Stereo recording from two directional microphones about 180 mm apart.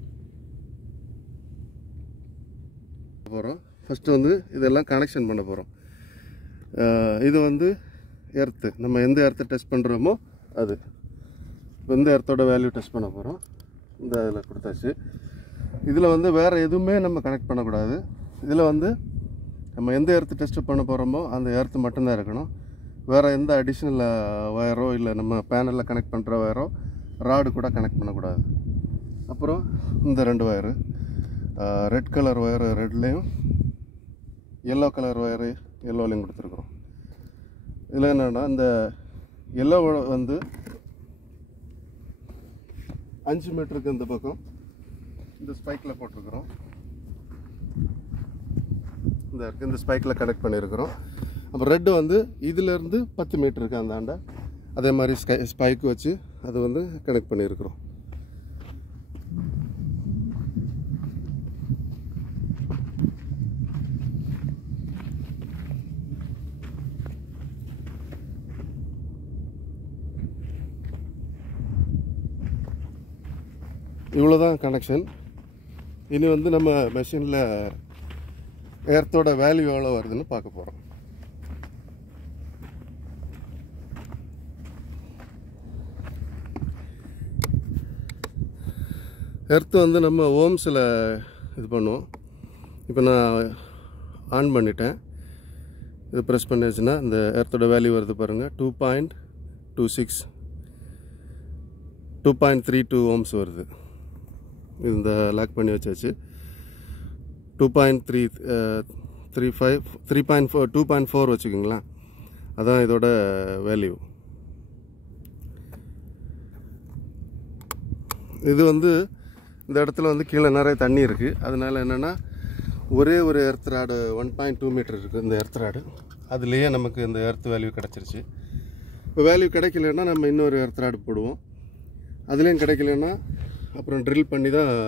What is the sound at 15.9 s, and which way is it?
A man's voice, 30° left (ahead or behind).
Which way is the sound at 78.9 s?
50° left (ahead or behind).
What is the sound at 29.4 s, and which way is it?
Speech, 35° left (ahead or behind).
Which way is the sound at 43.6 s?
45° left (ahead or behind).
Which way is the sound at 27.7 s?
25° left (ahead or behind).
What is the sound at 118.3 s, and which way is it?
Speech, 35° left (ahead or behind).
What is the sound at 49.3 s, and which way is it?
Speech, centre (ahead or behind).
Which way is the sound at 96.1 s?
35° left (ahead or behind).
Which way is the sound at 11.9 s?
45° left (ahead or behind).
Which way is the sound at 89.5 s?
30° left (ahead or behind).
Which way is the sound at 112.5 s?
40° left (ahead or behind).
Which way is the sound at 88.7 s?
30° left (ahead or behind).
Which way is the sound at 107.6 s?
40° left (ahead or behind).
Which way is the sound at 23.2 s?
30° left (ahead or behind).